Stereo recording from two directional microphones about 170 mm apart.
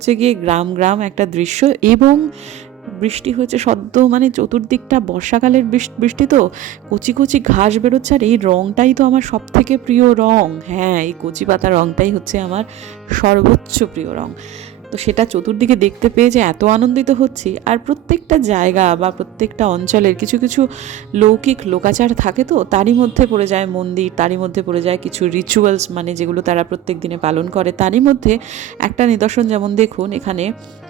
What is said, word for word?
হচ্ছে গিয়ে গ্রাম গ্রাম একটা দৃশ্য, এবং বৃষ্টি হচ্ছে সদ্য, মানে চতুর্দিকটা বর্ষাকালের বৃষ্টি তো কচি কচি ঘাস বেরোচ্ছে, আর এই রঙটাই তো আমার সব থেকে প্রিয় রঙ। হ্যাঁ, এই কচি পাতা রঙটাই হচ্ছে আমার সর্বোচ্চ প্রিয় রঙ। তো সেটা চতুর্দিকে দেখতে পেয়ে যে এত আনন্দিত হচ্ছি। আর প্রত্যেকটা জায়গা বা প্রত্যেকটা অঞ্চলের কিছু কিছু লৌকিক লোকাচার থাকে, তো তারই মধ্যে পড়ে যায় মন্দির, তারই মধ্যে পড়ে যায় কিছু রিচুয়ালস, মানে যেগুলো তারা প্রত্যেক দিনে পালন করে। তারই মধ্যে একটা নিদর্শন, যেমন দেখুন এখানে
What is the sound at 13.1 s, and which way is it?
Speech, 55° right (ahead or behind).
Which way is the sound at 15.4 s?
40° right (ahead or behind).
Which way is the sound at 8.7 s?
45° right (ahead or behind).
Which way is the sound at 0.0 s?
40° right (ahead or behind).